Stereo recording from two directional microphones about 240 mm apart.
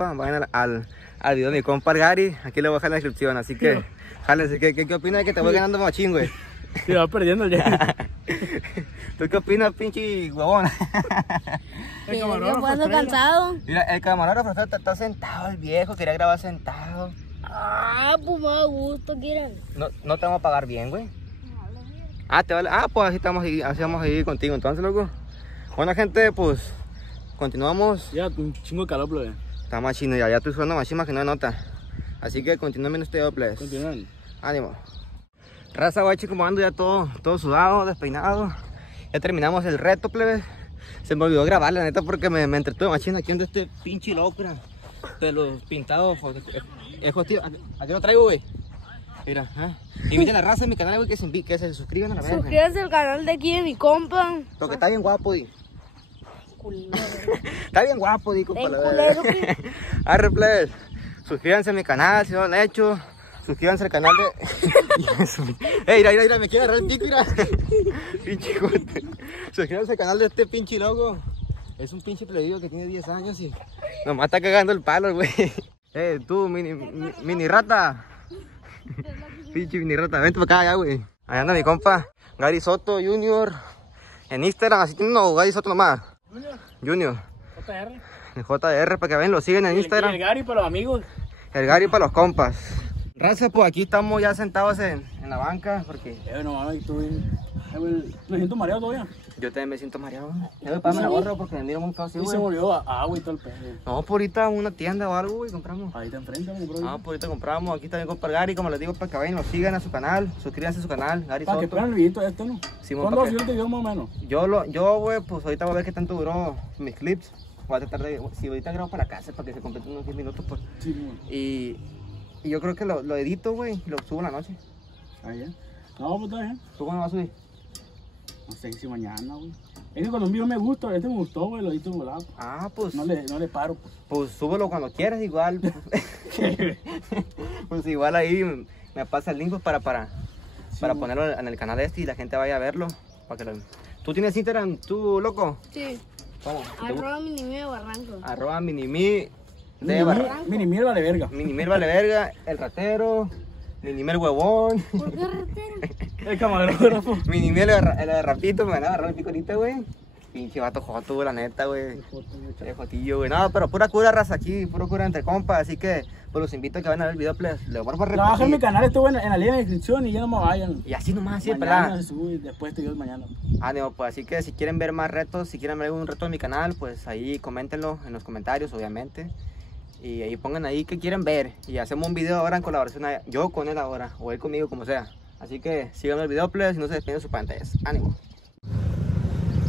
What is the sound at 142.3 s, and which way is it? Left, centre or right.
Speech, centre.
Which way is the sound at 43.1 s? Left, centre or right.
Left.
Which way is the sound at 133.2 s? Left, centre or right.
Centre.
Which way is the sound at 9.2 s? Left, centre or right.
Centre.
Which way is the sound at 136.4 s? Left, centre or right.
Centre.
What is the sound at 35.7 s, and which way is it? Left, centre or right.
Speech, centre.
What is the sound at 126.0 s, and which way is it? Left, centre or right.
Speech, right.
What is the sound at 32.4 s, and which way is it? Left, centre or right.
Speech, centre.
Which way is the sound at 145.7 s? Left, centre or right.
Centre.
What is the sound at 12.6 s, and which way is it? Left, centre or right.
Speech, centre.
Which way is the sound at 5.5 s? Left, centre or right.
Centre.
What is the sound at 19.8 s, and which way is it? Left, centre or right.
Speech, centre.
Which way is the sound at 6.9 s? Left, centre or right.
Centre.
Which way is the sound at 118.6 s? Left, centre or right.
Centre.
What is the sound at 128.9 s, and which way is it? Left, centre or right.
Speech, centre.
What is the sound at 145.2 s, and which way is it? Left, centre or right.
Speech, centre.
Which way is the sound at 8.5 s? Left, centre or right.
Centre.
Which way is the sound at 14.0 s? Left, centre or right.
Centre.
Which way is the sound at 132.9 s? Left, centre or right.
Centre.